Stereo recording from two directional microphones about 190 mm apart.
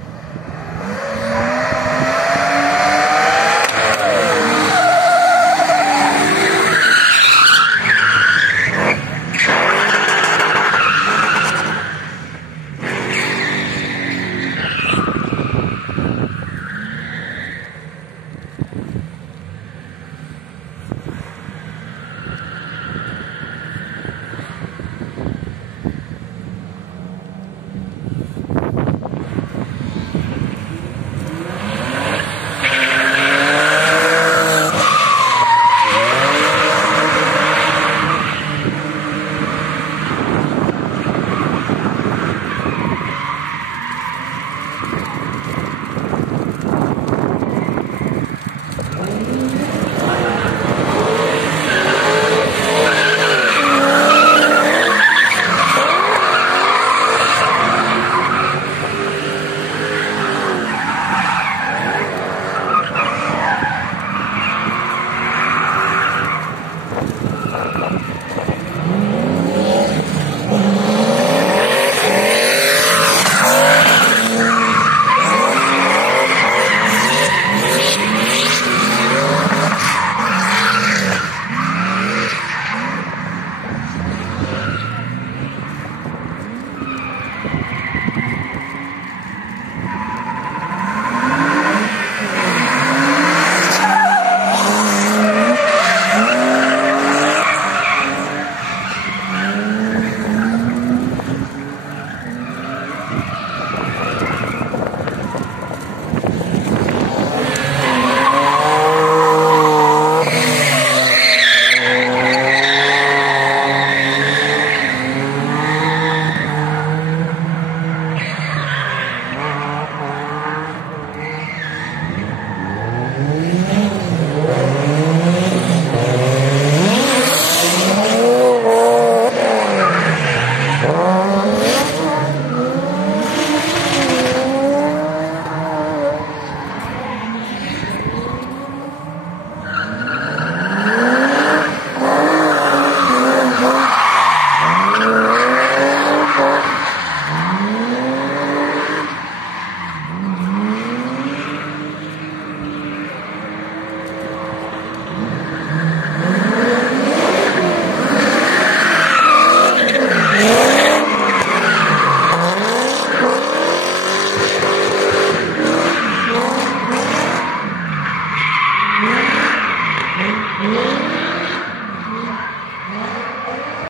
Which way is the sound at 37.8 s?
10° right (ahead or behind).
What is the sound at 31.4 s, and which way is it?
Vehicle, 5° left (ahead or behind).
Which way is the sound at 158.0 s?
5° right (ahead or behind).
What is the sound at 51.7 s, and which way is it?
Vehicle, centre (ahead or behind).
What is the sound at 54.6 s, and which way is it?
Vehicle, 5° left (ahead or behind).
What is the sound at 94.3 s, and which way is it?
Vehicle, 30° left (ahead or behind).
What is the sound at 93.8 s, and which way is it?
Vehicle, 10° left (ahead or behind).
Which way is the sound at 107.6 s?
Centre (ahead or behind).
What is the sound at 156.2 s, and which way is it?
Vehicle, 10° right (ahead or behind).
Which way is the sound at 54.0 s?
25° left (ahead or behind).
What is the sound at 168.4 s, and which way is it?
Vehicle, centre (ahead or behind).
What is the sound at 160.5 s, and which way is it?
Vehicle, 10° left (ahead or behind).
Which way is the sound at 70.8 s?
Centre (ahead or behind).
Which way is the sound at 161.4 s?
Centre (ahead or behind).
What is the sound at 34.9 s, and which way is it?
Vehicle, 30° left (ahead or behind).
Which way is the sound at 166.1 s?
5° right (ahead or behind).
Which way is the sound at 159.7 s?
35° left (ahead or behind).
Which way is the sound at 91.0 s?
5° right (ahead or behind).